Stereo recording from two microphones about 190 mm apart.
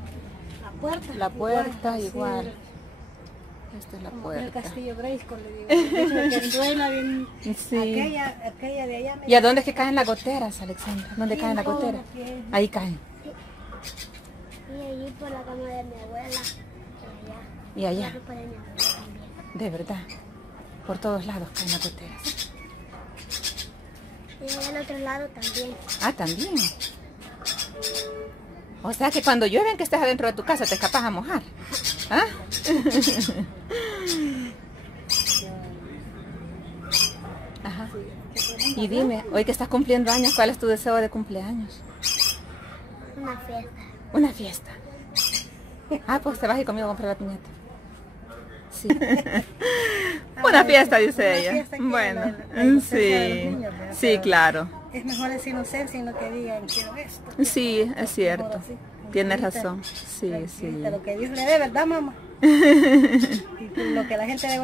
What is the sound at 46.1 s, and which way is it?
A woman's voice, centre (ahead or behind).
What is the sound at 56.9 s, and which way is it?
A woman's voice, centre (ahead or behind).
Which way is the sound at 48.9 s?
20° right (ahead or behind).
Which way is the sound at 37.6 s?
5° left (ahead or behind).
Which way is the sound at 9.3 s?
Centre (ahead or behind).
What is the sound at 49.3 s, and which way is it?
A woman's voice, centre (ahead or behind).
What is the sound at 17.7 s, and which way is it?
Speech, 5° left (ahead or behind).